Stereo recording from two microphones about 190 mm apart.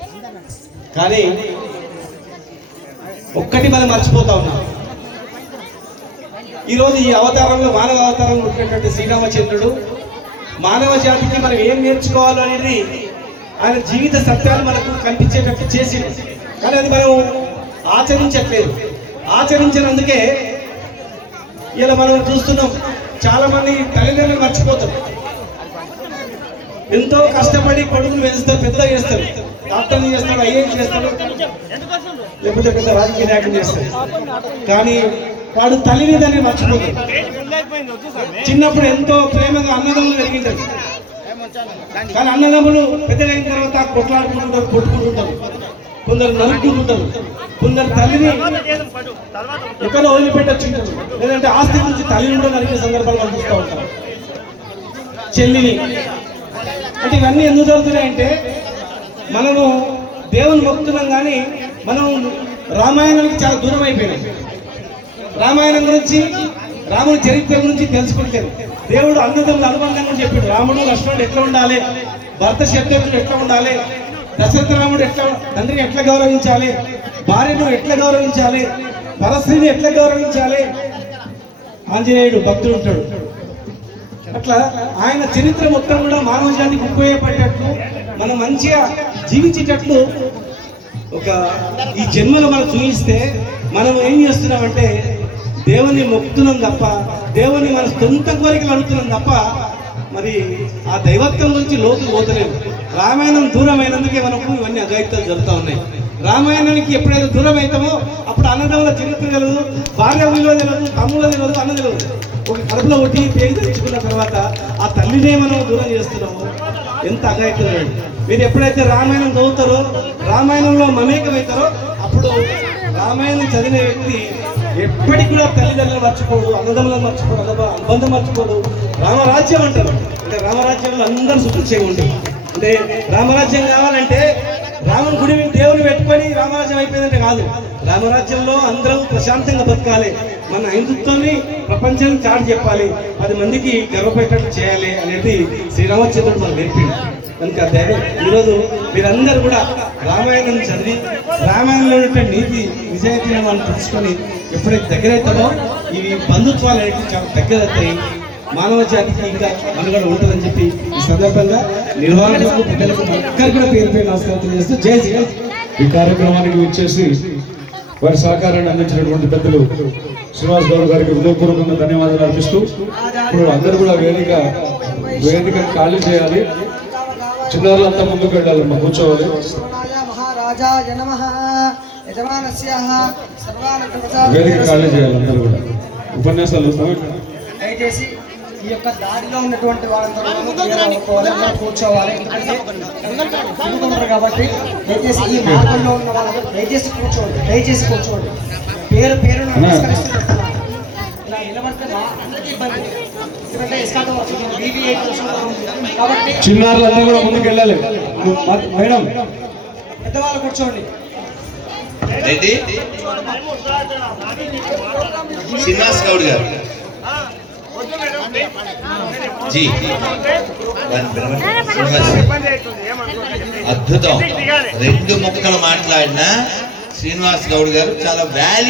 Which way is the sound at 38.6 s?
40° right (ahead or behind).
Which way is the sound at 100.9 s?
45° right (ahead or behind).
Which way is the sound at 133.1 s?
50° right (ahead or behind).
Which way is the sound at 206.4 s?
45° right (ahead or behind).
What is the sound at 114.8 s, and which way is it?
Run, 40° right (ahead or behind).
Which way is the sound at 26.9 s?
50° right (ahead or behind).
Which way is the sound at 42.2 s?
40° right (ahead or behind).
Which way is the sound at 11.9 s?
50° right (ahead or behind).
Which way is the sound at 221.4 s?
15° right (ahead or behind).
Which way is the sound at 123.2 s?
45° right (ahead or behind).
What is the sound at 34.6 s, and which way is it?
A man's voice, 45° right (ahead or behind).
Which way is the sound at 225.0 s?
45° right (ahead or behind).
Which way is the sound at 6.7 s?
45° right (ahead or behind).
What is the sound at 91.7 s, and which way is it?
A man's voice, 45° right (ahead or behind).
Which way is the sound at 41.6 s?
50° left (ahead or behind).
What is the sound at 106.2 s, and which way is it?
A man's voice, 45° right (ahead or behind).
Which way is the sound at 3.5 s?
85° right.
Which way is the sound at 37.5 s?
30° left (ahead or behind).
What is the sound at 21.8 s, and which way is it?
A man's voice, 50° right (ahead or behind).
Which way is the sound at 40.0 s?
10° left (ahead or behind).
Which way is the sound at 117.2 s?
40° right (ahead or behind).